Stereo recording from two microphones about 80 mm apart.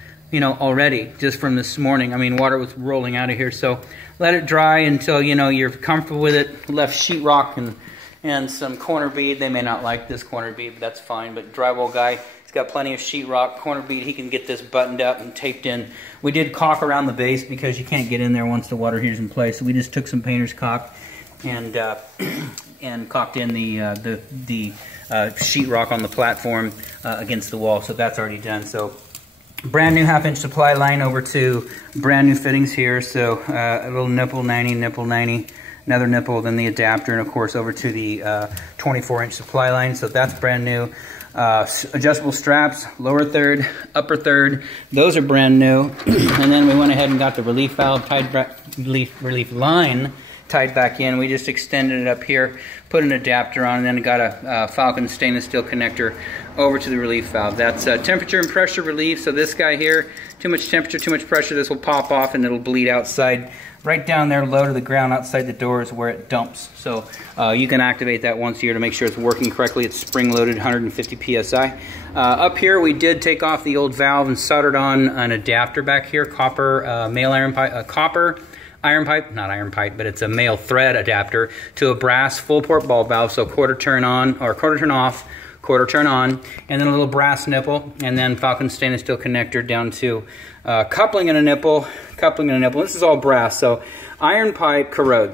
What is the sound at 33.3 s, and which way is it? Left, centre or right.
Speech, centre.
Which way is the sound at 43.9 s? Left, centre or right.
Right.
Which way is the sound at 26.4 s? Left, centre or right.
Right.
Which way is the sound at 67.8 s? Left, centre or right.
Right.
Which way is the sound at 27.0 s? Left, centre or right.
Right.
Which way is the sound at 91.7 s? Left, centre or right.
Centre.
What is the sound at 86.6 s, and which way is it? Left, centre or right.
Speech, left.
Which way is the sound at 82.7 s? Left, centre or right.
Right.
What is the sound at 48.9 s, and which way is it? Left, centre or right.
Speech, right.